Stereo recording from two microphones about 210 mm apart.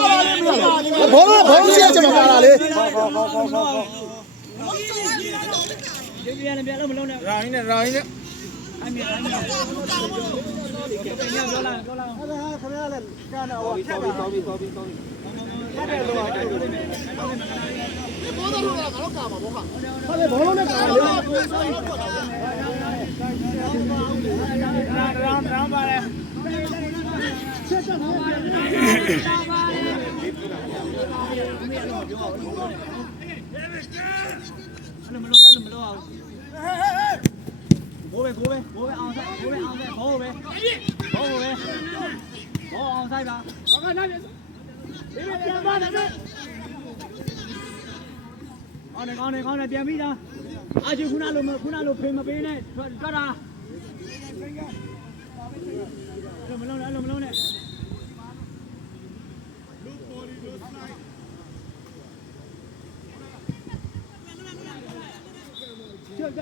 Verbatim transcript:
ဘောလုံးဘောလုံးရှိတဲ့ချိန်မှာပါလာလေဒီပြန်ပြန်လို့မလုံးနဲ့ရိုင်းနဲ့ရိုင်းနဲ့အမြဲအမြဲပြောလာပြောလာခင်ဗျားလည်းကာနာဟောဖြတ်ပါပြီတော်ပြီတော်ပြီအဲ့ဒါတော့ဒီဘောလုံးကငါတို့ကာပါဘောခဟုတ်တယ်ဘောလုံးနဲ့ကာလေရာရာရာပါလေချက်ချက်ပါပါအဲ့မလို့အဲ့မလို့အောင်ဘိုးပဲဘိုးပဲဘိုးပဲအောင်ဆိုင်ဘိုးပဲအောင်ဆိုင်ဘိုးပဲဘိုးပဲဘိုးအောင်ဆိုင်ပါဘာကနားပြန်ဒီလိုပြန်ပါတယ်အော်နေကောင်းနေကောင်းနေပြန်ပြီးသားအာချူခုနလိုခုနလိုဖေးမပေးနဲ့တွတ်တာအဲ့မလုံးနဲ့အဲ့မလုံးနဲ့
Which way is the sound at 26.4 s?
60° left (ahead or behind).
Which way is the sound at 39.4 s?
75° left (ahead or behind).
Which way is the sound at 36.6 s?
5° right (ahead or behind).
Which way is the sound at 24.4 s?
55° left (ahead or behind).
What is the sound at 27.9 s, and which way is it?
Speech, 65° left (ahead or behind).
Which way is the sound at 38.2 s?
70° left (ahead or behind).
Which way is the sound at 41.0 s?
60° left (ahead or behind).